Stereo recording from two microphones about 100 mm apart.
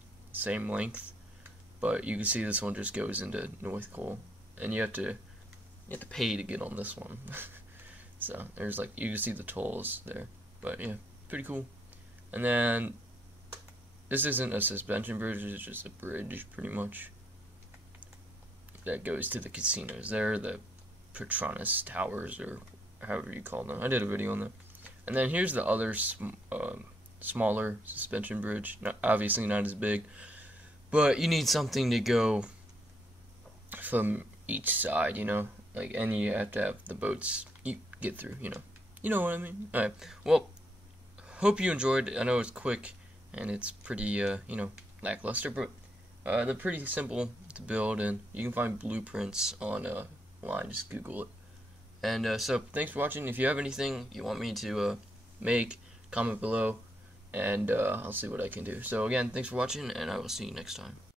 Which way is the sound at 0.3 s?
15° right (ahead or behind).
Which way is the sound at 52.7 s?
15° right (ahead or behind).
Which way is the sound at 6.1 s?
5° right (ahead or behind).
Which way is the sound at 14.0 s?
20° right (ahead or behind).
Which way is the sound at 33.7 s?
20° right (ahead or behind).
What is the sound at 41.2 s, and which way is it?
Speech, 10° right (ahead or behind).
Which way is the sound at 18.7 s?
15° right (ahead or behind).